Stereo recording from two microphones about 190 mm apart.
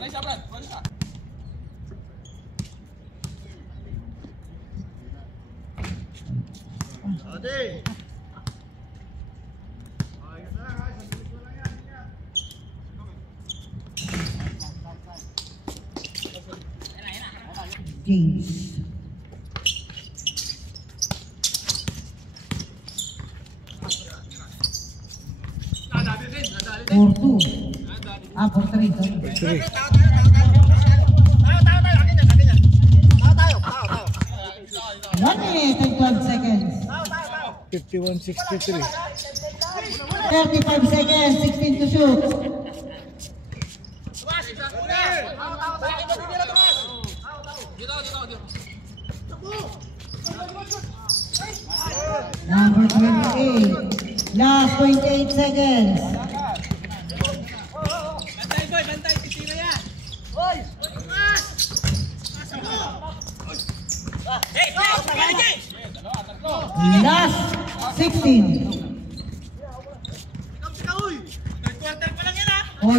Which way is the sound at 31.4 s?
60° left (ahead or behind).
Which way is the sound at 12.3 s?
15° right (ahead or behind).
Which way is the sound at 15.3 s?
20° right (ahead or behind).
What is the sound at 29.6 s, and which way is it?
Music, 60° left (ahead or behind).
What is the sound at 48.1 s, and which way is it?
Basketball bounce, 25° right (ahead or behind).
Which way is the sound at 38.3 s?
15° right (ahead or behind).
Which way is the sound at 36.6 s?
10° right (ahead or behind).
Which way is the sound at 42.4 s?
45° right (ahead or behind).